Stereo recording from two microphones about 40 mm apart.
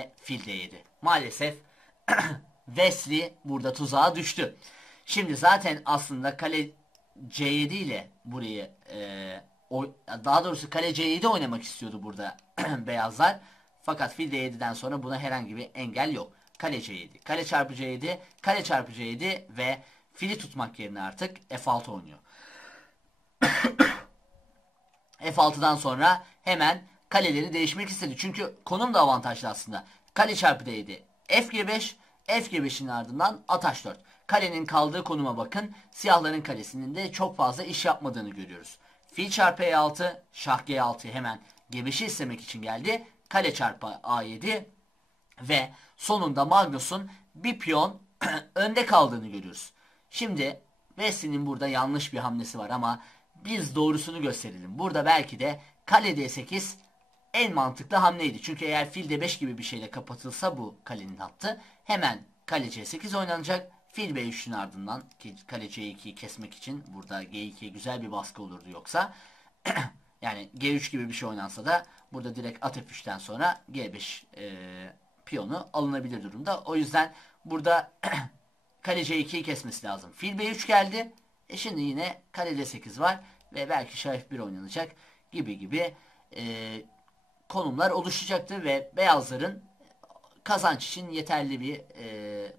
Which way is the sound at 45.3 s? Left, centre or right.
Centre.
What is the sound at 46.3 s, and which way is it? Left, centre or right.
Speech, centre.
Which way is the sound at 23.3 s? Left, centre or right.
Centre.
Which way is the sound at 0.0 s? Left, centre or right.
Centre.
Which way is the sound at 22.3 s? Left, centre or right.
Left.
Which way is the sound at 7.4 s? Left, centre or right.
Centre.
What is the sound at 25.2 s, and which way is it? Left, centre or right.
Speech, centre.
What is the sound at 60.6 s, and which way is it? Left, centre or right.
Speech, centre.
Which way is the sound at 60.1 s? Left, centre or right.
Centre.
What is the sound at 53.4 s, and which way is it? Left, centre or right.
Speech, left.